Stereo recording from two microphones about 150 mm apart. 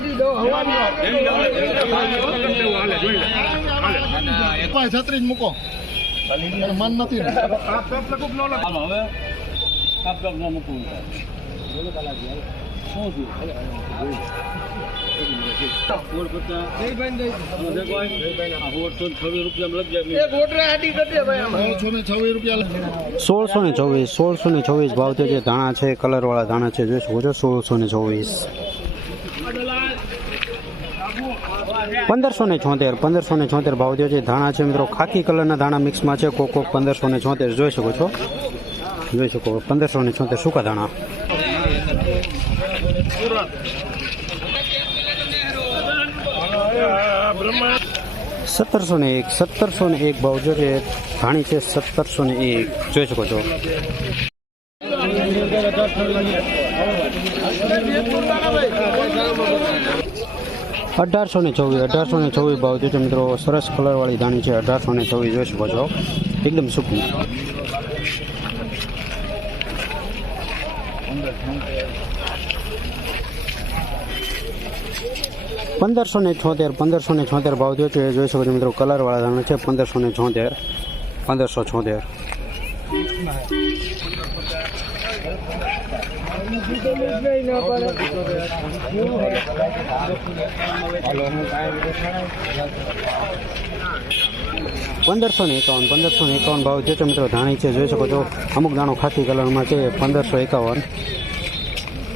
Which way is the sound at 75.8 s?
20° right (ahead or behind).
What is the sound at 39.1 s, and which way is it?
Speech, 20° right (ahead or behind).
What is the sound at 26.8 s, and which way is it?
Speech, 20° right (ahead or behind).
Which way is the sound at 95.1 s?
20° right (ahead or behind).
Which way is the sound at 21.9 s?
90° right.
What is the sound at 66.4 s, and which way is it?
Speech, 25° right (ahead or behind).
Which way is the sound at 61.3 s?
40° right (ahead or behind).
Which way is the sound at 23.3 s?
40° right (ahead or behind).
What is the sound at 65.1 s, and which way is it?
Speech, centre (ahead or behind).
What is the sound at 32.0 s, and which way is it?
Speech, 25° right (ahead or behind).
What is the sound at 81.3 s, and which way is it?
Speech, 10° right (ahead or behind).